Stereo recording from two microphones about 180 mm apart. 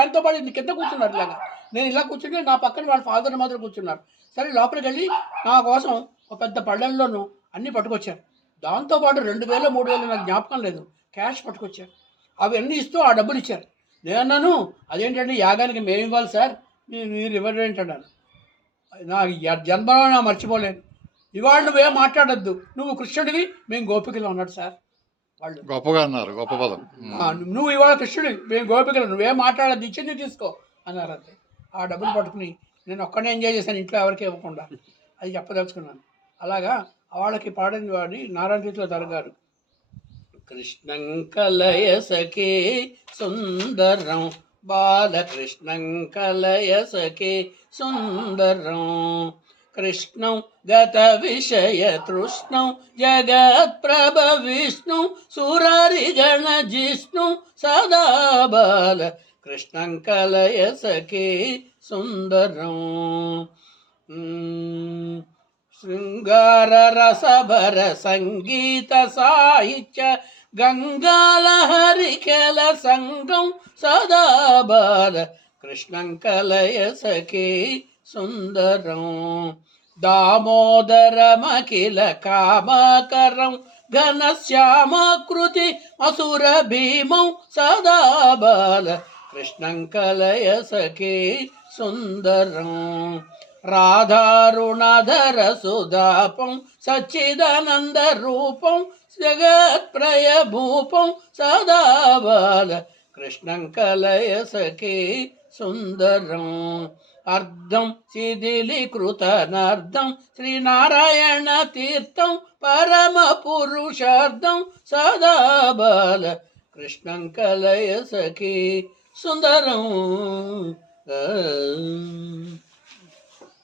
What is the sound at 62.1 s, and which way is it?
Mantra, 65° left (ahead or behind).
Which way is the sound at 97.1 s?
80° left.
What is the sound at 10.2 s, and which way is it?
Speech, 90° left.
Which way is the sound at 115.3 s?
80° left.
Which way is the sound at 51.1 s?
80° left.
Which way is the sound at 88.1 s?
80° left.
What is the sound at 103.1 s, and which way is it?
Speech, 75° left (ahead or behind).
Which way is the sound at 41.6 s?
85° left.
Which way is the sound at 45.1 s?
75° left (ahead or behind).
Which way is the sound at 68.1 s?
80° left.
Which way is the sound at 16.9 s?
85° left.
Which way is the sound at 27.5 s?
90° left.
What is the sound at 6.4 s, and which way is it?
Speech, 80° left.